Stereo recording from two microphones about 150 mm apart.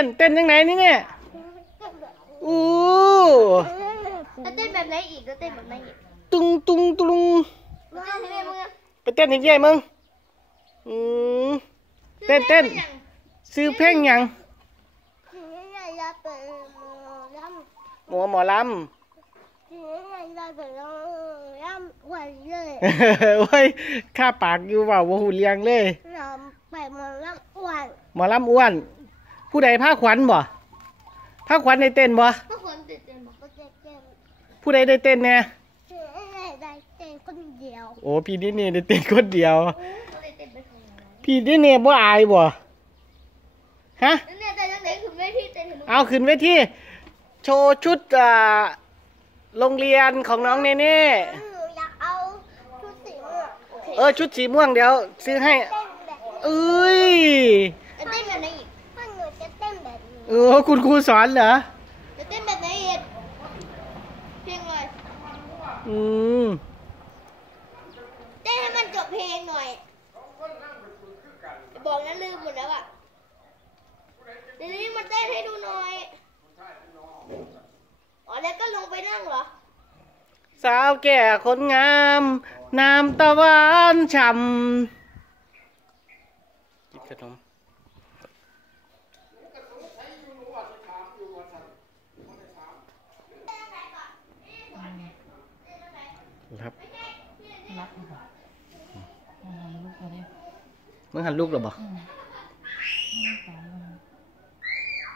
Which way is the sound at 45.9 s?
Centre (ahead or behind).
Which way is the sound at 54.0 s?
5° left (ahead or behind).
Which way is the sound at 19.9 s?
Centre (ahead or behind).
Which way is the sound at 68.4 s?
45° right (ahead or behind).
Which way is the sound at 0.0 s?
5° left (ahead or behind).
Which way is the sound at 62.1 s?
40° right (ahead or behind).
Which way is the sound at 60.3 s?
5° left (ahead or behind).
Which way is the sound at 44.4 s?
65° right (ahead or behind).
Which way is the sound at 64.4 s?
45° right (ahead or behind).